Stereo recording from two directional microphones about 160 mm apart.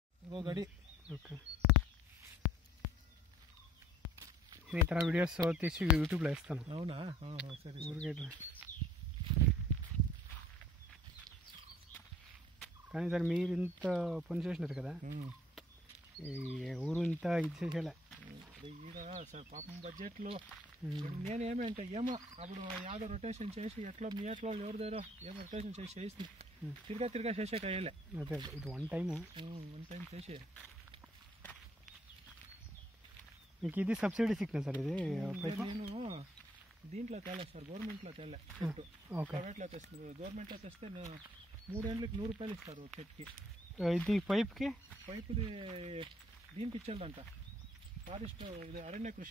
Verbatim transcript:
ಗಡಿ ఓకే నేను ఇతర వీడియోస్ తీసి యూట్యూబ్లో వేస్తాను. అవునా? సరే ఊరికే కానీ సార్ మీరు ఇంత పని చేసినారు కదా, ఈ ఊరు ఇంత ఇది చేసేలే ఈడ సార్. పాపం బడ్జెట్లో నేనేమంటే ఏమో అప్పుడు యాదో రొటేషన్ చేసి ఎట్లా మీ ఎట్లా ఎవరి దగ్గర ఏమో రొటేషన్ చేసి చేసి తిరిగా తిరిగా చేసే కయ్యలే. అదే ఇది వన్ టైము వన్ టైం చేసే. మీకు ఇది సబ్సిడీ సిక్కినా సార్? ఇది నేను దీంట్లో తేలే సార్, గవర్నమెంట్లో తేలే. ప్రైవేట్లో తెస్తుంది. గవర్నమెంట్లో తెస్తే మూడేళ్ళకి నూరు రూపాయలు ఇస్తారు చెట్టుకి. ఇది పైప్కి పైపుది దీనికి ఇచ్చేదంట. ఫారెస్ట్ అరణ్య కృషి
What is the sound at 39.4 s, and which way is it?
Speech, 50° right (ahead or behind).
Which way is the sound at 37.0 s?
45° right (ahead or behind).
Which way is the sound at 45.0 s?
35° right (ahead or behind).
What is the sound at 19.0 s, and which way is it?
Speech, 50° right (ahead or behind).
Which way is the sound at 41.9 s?
25° right (ahead or behind).